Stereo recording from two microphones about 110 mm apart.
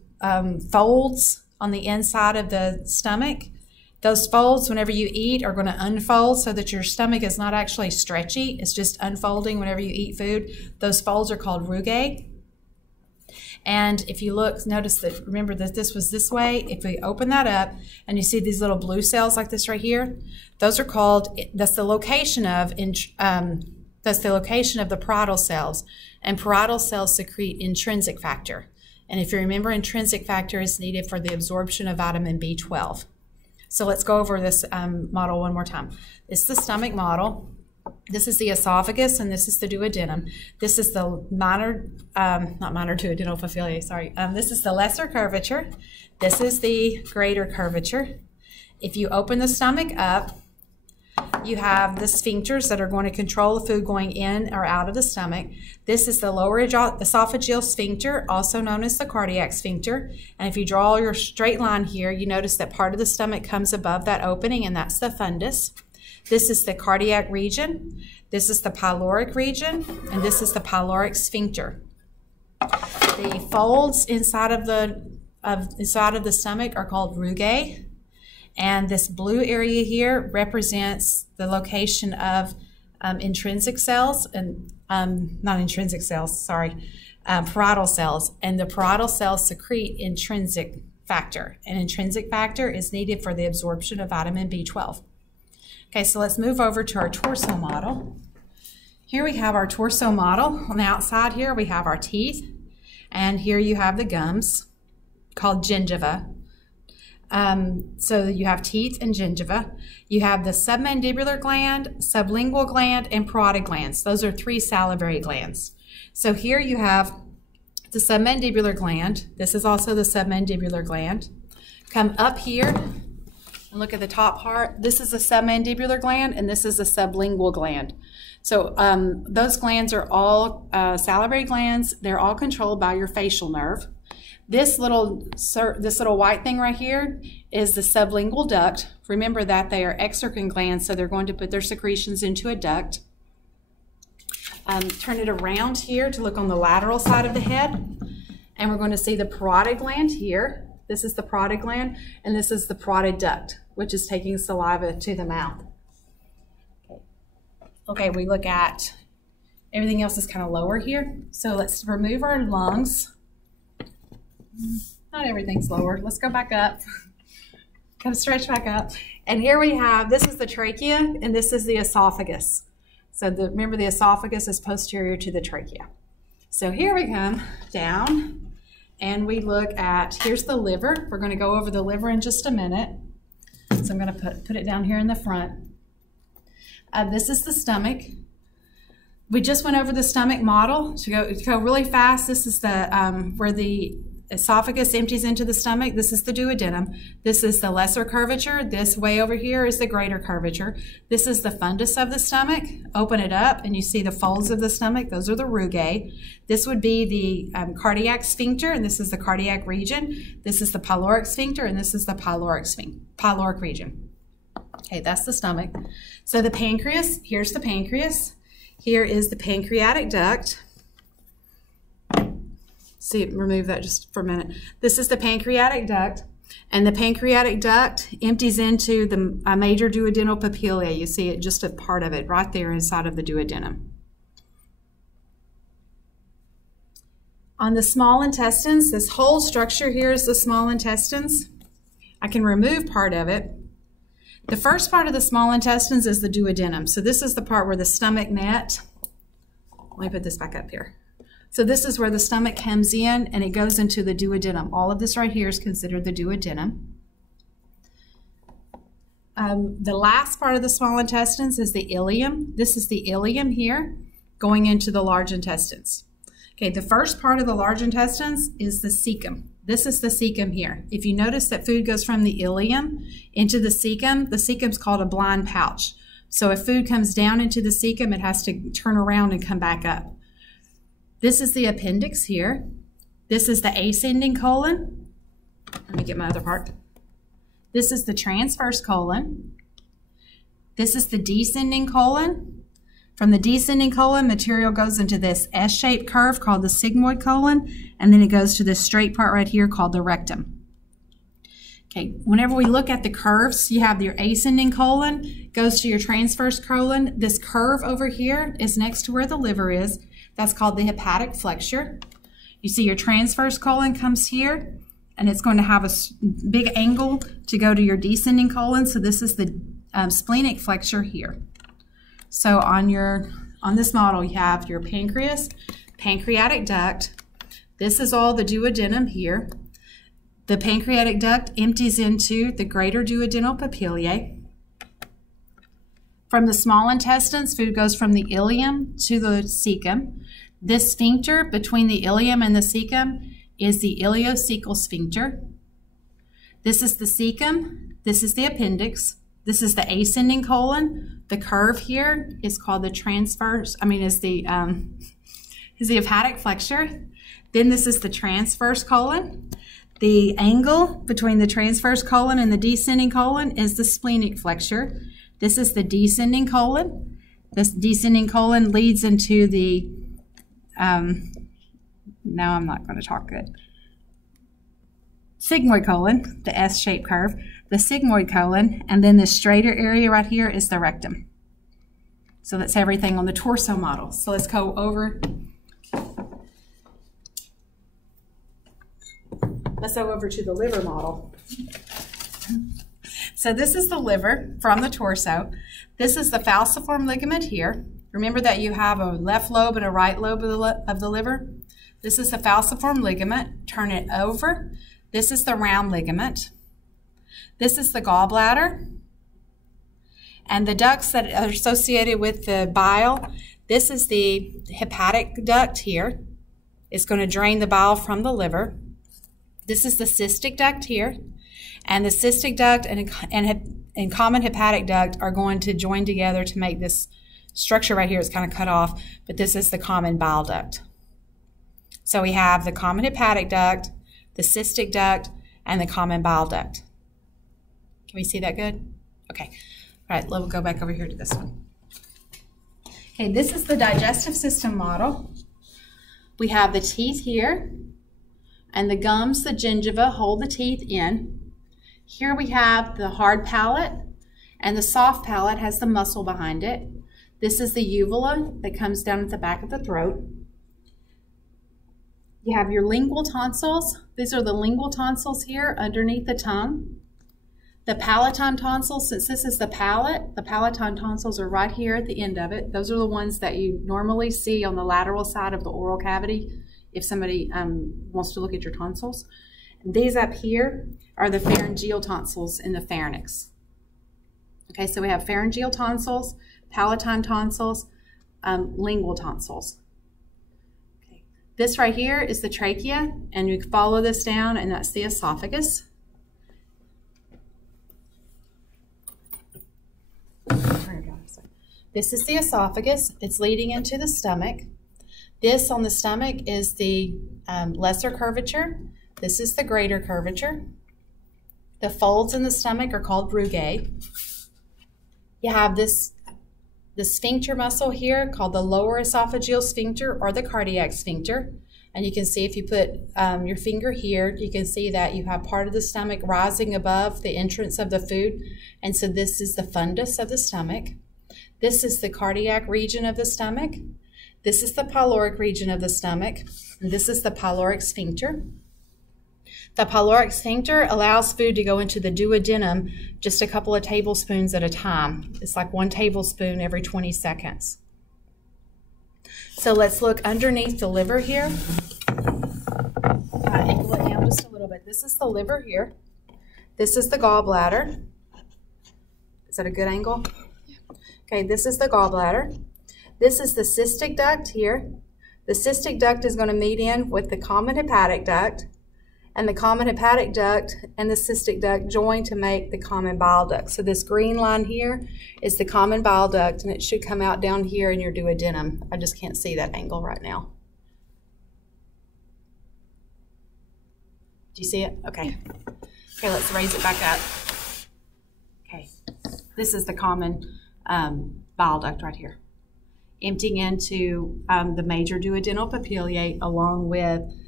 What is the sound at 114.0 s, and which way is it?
Speech, 65° left (ahead or behind).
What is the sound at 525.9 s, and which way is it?
A woman's voice, 45° left (ahead or behind).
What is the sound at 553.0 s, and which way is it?
Roaring cats, 30° left (ahead or behind).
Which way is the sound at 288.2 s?
40° left (ahead or behind).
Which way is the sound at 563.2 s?
45° left (ahead or behind).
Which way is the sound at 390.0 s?
20° right (ahead or behind).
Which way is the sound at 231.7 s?
50° left (ahead or behind).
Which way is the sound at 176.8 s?
30° left (ahead or behind).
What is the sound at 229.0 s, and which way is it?
A woman's voice, 45° left (ahead or behind).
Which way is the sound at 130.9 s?
60° left (ahead or behind).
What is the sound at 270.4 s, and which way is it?
Speech, 35° left (ahead or behind).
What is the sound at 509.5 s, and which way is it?
A woman's voice, 35° left (ahead or behind).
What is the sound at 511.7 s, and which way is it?
A woman's voice, 40° left (ahead or behind).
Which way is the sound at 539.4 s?
20° left (ahead or behind).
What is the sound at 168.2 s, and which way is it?
A woman's voice, 50° left (ahead or behind).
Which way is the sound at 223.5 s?
20° left (ahead or behind).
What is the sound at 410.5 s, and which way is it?
Speech, 10° left (ahead or behind).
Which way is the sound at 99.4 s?
30° left (ahead or behind).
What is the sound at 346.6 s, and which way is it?
A woman's voice, 45° left (ahead or behind).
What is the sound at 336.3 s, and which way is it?
A woman's voice, 40° left (ahead or behind).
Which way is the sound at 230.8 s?
30° left (ahead or behind).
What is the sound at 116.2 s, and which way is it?
A woman's voice, 20° left (ahead or behind).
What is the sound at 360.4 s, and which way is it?
A woman's voice, 45° left (ahead or behind).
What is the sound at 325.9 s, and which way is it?
A woman's voice, 45° left (ahead or behind).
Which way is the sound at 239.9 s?
55° left (ahead or behind).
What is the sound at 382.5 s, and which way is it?
A woman's voice, 30° left (ahead or behind).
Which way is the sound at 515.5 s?
40° left (ahead or behind).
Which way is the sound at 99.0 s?
20° left (ahead or behind).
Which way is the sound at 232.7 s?
55° left (ahead or behind).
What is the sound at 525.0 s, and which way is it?
A woman's voice, 40° left (ahead or behind).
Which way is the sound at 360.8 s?
25° left (ahead or behind).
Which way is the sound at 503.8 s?
45° left (ahead or behind).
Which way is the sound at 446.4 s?
15° left (ahead or behind).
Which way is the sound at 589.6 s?
20° left (ahead or behind).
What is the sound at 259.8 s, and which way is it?
A woman's voice, 90° left.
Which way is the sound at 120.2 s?
15° left (ahead or behind).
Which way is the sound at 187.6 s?
65° left (ahead or behind).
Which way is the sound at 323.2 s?
25° left (ahead or behind).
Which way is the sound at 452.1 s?
15° left (ahead or behind).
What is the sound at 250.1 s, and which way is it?
Speech, 55° left (ahead or behind).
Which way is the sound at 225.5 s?
35° left (ahead or behind).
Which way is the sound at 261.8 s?
75° left (ahead or behind).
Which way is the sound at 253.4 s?
70° left (ahead or behind).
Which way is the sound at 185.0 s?
45° left (ahead or behind).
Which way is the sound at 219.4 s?
50° left (ahead or behind).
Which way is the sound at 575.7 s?
20° left (ahead or behind).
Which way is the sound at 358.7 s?
50° left (ahead or behind).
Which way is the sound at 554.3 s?
20° left (ahead or behind).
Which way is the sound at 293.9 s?
55° left (ahead or behind).